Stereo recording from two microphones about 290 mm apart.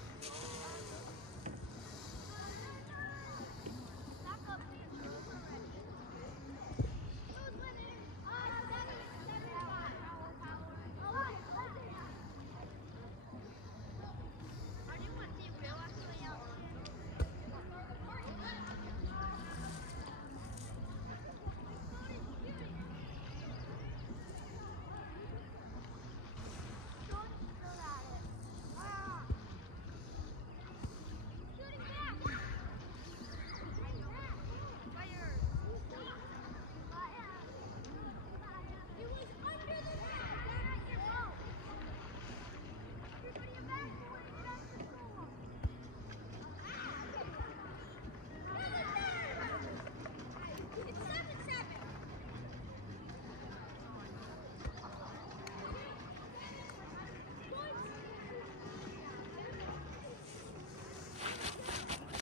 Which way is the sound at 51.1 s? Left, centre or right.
Left.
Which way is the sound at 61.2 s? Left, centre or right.
Right.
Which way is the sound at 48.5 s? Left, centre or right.
Left.